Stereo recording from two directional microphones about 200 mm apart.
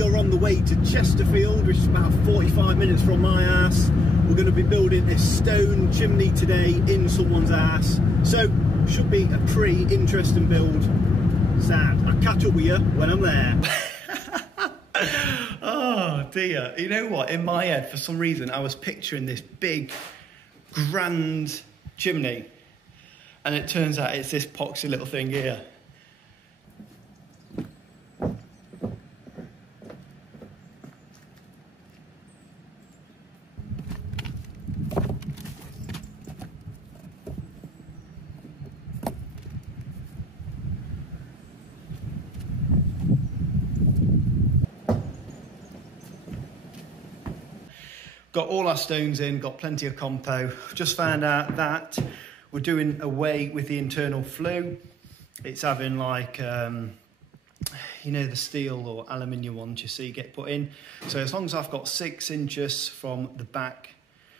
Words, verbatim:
We're on the way to Chesterfield, which is about forty-five minutes from my house. We're going to be building this stone chimney today in someone's house. So, should be a pretty interesting build. Sad. I'll catch up with you when I'm there. Oh dear. You know what? In my head, for some reason, I was picturing this big, grand chimney. And it turns out it's this poxy little thing here. Got all our stones in, got plenty of compo. Just found out that we're doing away with the internal flue. It's having like, um, you know, the steel or aluminium ones you see get put in. So as long as I've got six inches from the back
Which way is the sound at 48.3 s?
10° left (ahead or behind).